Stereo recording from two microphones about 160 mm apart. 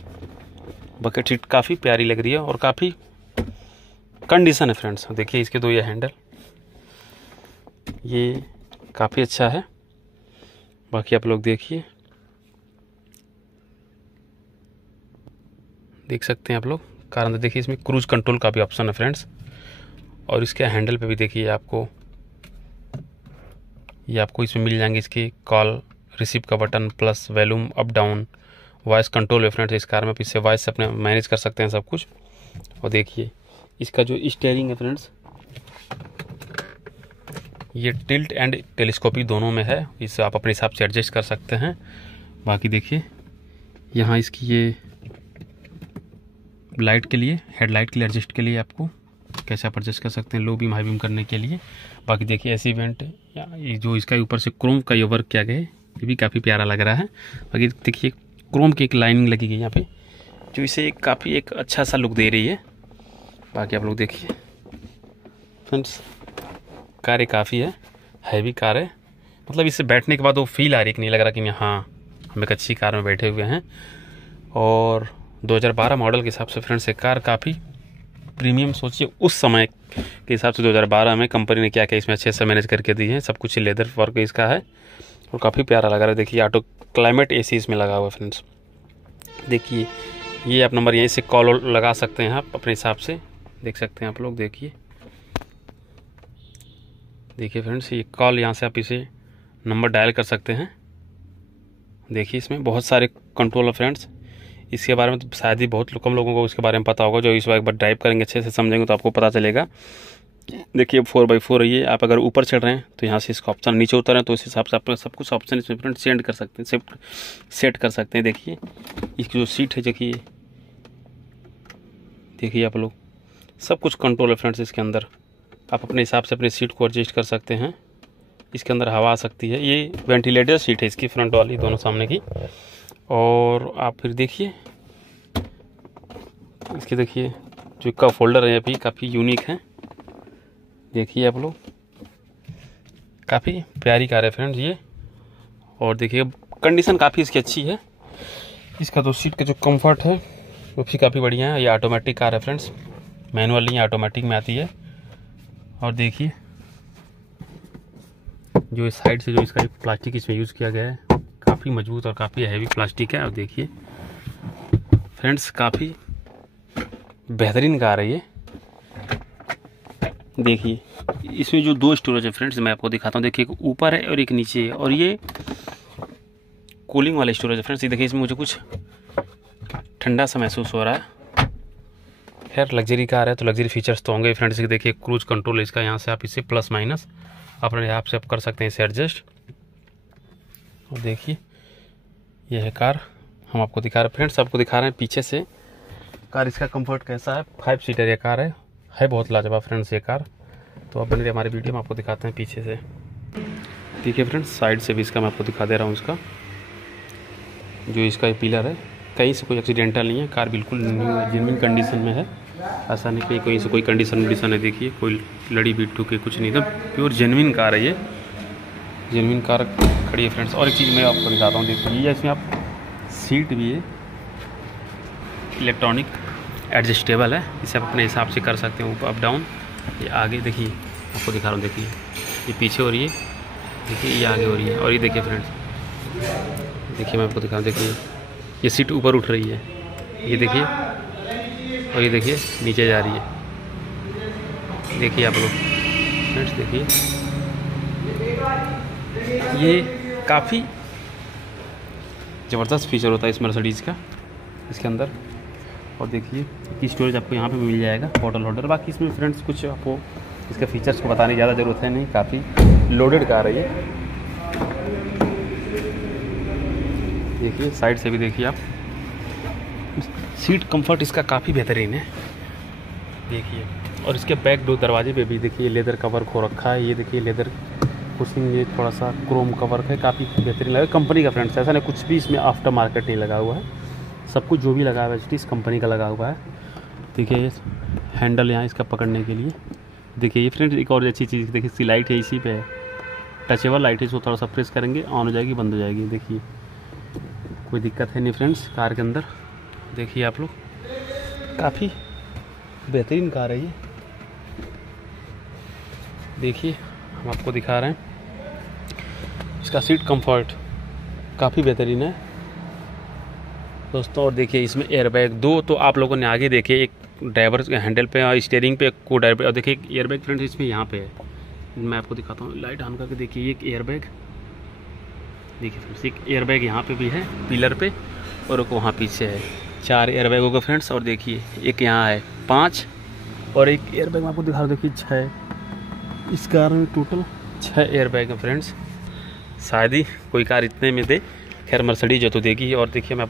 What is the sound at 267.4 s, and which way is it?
Speech, 20° right (ahead or behind).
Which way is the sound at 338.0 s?
15° right (ahead or behind).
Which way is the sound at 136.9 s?
5° left (ahead or behind).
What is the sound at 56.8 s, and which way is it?
Speech, 30° left (ahead or behind).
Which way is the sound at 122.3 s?
5° right (ahead or behind).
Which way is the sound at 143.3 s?
Centre (ahead or behind).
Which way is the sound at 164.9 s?
15° left (ahead or behind).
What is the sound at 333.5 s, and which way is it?
Speech, 20° right (ahead or behind).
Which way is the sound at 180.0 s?
Centre (ahead or behind).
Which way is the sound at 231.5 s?
30° left (ahead or behind).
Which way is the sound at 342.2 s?
5° left (ahead or behind).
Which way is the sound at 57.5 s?
5° left (ahead or behind).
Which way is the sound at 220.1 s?
10° left (ahead or behind).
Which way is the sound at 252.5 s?
25° left (ahead or behind).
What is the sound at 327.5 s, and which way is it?
Speech, 10° left (ahead or behind).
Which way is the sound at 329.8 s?
50° left (ahead or behind).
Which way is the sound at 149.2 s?
90° left.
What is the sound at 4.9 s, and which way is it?
Speech, 15° left (ahead or behind).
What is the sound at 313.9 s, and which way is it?
Speech, 20° left (ahead or behind).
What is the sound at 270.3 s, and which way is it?
Speech, 70° left (ahead or behind).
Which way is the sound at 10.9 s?
5° left (ahead or behind).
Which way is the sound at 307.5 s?
10° left (ahead or behind).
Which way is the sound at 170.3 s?
45° left (ahead or behind).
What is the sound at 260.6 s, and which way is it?
Speech, 20° right (ahead or behind).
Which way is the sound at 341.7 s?
30° left (ahead or behind).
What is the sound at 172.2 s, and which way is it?
Speech, 10° left (ahead or behind).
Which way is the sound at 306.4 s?
35° left (ahead or behind).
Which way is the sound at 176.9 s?
5° right (ahead or behind).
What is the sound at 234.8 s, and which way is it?
Speech, 25° left (ahead or behind).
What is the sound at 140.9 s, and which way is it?
Speech, 25° left (ahead or behind).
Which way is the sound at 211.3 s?
30° right (ahead or behind).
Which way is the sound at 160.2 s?
20° right (ahead or behind).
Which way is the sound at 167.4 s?
15° left (ahead or behind).